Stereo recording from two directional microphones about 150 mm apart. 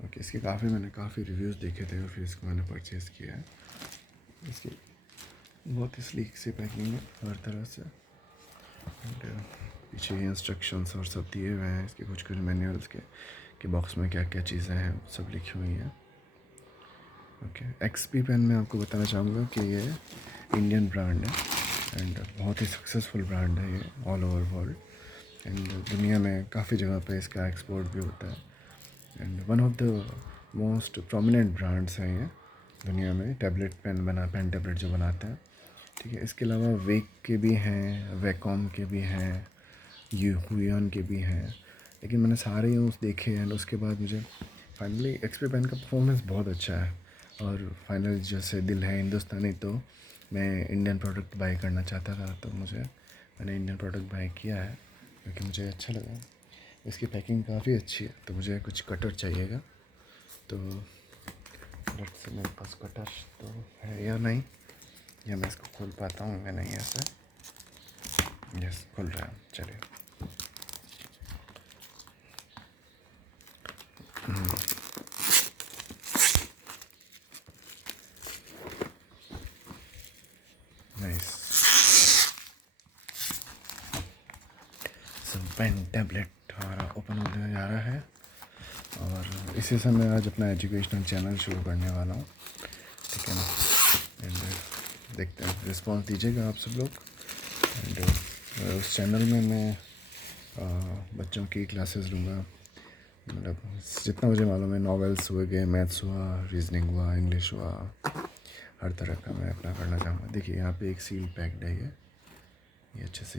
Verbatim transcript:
Okay, इसके काफ़ी मैंने काफ़ी रिव्यूज़ देखे थे और फिर इसको मैंने परचेज़ किया है। इसकी बहुत ही स्लीक सी पैकिंग है हर तरह से, और पीछे इंस्ट्रक्शंस और सब दिए हुए हैं इसके, कुछ कुछ मैनुअल्स के कि बॉक्स में क्या क्या चीज़ें हैं सब लिखी हुई हैं। ओके, एक्सपी पेन में आपको बताना चाहूँगा कि ये इंडियन ब्रांड है एंड बहुत ही सक्सेसफुल ब्रांड है ये ऑल ओवर वर्ल्ड, एंड दुनिया में काफ़ी जगह पे इसका एक्सपोर्ट भी होता है, and one of the most prominent brands हैं ये दुनिया में। टैबलेट पेन बना पेन टैबलेट जो बनाते हैं, ठीक है। इसके अलावा वेक के भी हैं, वैकॉम के भी हैं, यू हुयन के भी हैं, लेकिन मैंने सारे यूज़ देखे एंड उसके बाद मुझे फाइनली एक्सपी पेन का परफॉर्मेंस बहुत अच्छा है, और फाइनली जैसे दिल है हिंदुस्तानी तो मैं इंडियन प्रोडक्ट बाई करना चाहता था, तो मुझे मैंने इंडियन प्रोडक्ट बाई किया है क्योंकि मुझे अच्छा लगा। इसकी पैकिंग काफ़ी अच्छी है, तो मुझे कुछ कटर चाहिएगा, तो लेट्स से मेरे पास कटर तो है या नहीं, या मैं इसको खोल पाता हूँ या नहीं ऐसे। यस, खुल रहा है, चलिए। नाइस, सो पेन टैबलेट हमारा ओपन होने जा रहा है, और इसी से मैं आज अपना एजुकेशनल चैनल शुरू करने वाला हूँ, ठीक है ना। एंड देखते हैं, रिस्पॉन्स दीजिएगा आप सब लोग। एंड उस चैनल में मैं आ, बच्चों की क्लासेस लूँगा, मतलब जितना मुझे मालूम है, नॉवेल्स हुए गए, मैथ्स हुआ, रीजनिंग हुआ, इंग्लिश हुआ, हर तरह का मैं अपना करना चाहूँगा। देखिए यहाँ पे एक सील पैक्ड है, ये ये अच्छे से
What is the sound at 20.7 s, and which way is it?
Speech, 10° left (ahead or behind).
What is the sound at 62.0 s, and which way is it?
Speech, 10° right (ahead or behind).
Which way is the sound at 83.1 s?
5° left (ahead or behind).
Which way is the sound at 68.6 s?
Centre (ahead or behind).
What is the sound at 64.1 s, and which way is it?
Speech, 15° left (ahead or behind).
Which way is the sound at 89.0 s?
10° left (ahead or behind).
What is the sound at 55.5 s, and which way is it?
Speech, 30° left (ahead or behind).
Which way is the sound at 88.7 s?
20° left (ahead or behind).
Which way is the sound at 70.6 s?
Centre (ahead or behind).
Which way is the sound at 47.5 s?
15° left (ahead or behind).